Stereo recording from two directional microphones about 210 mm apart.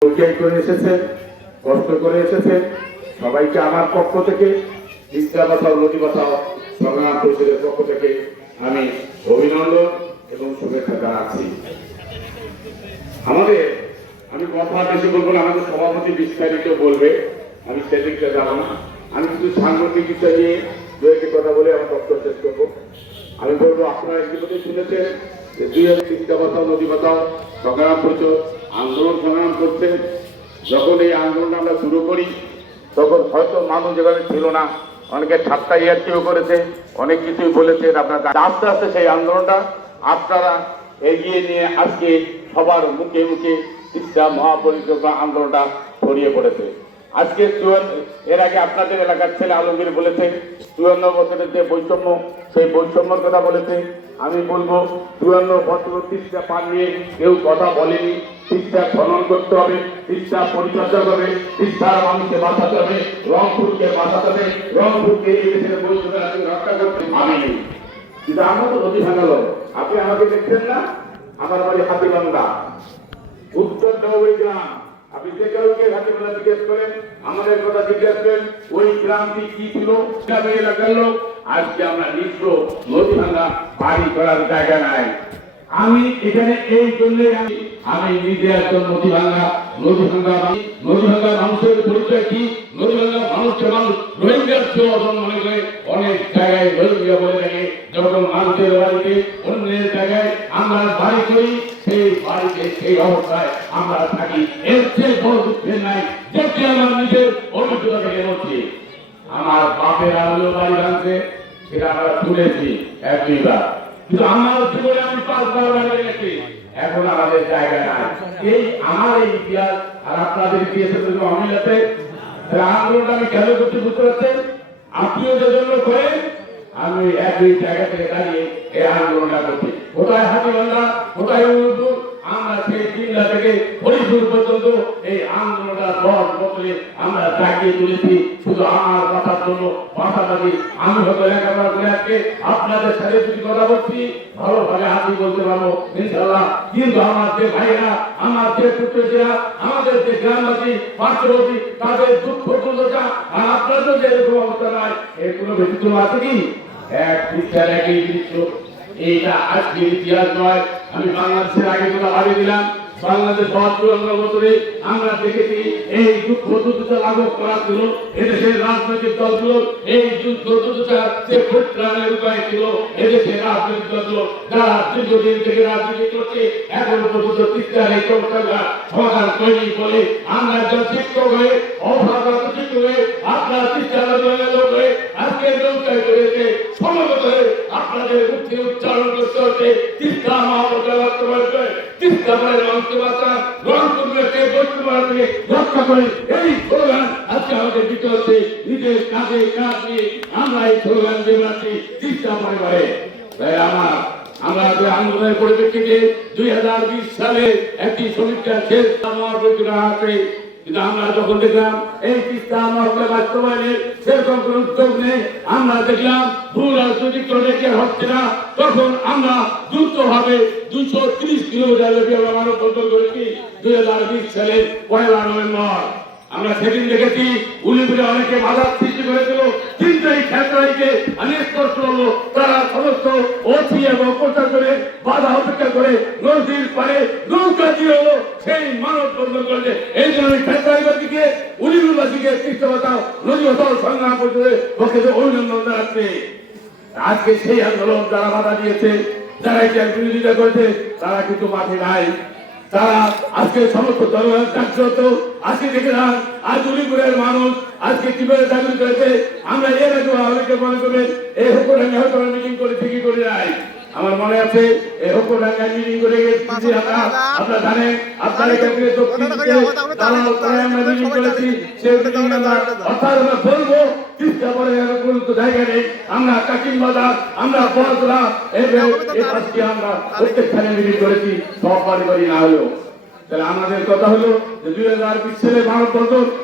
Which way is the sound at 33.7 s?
10° right (ahead or behind).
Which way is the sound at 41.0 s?
30° left (ahead or behind).